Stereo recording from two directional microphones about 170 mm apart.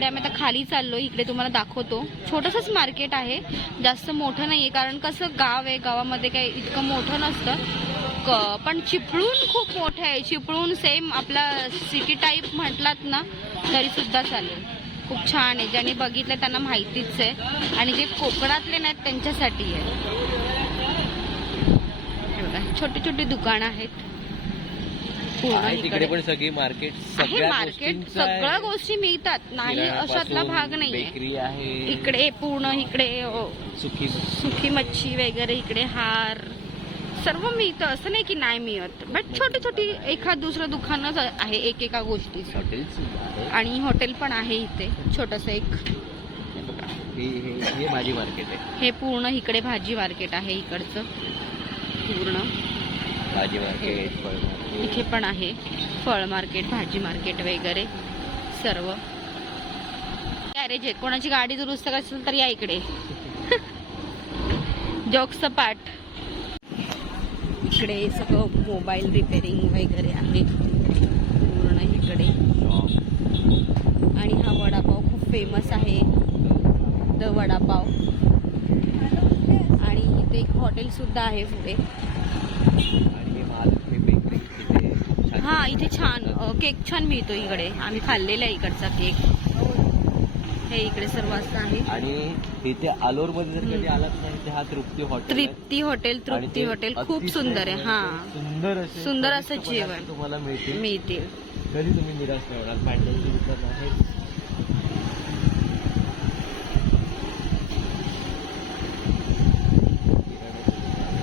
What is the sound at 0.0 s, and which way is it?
A woman's voice, 5° left (ahead or behind).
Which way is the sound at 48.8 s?
Centre (ahead or behind).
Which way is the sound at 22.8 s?
15° left (ahead or behind).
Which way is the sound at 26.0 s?
90° left.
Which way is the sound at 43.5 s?
5° left (ahead or behind).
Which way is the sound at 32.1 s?
10° left (ahead or behind).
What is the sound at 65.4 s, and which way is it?
Speech, 5° left (ahead or behind).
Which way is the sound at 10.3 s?
5° left (ahead or behind).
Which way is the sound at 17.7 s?
Centre (ahead or behind).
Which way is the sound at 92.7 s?
40° right (ahead or behind).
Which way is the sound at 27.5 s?
5° left (ahead or behind).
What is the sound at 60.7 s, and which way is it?
Speech, 5° left (ahead or behind).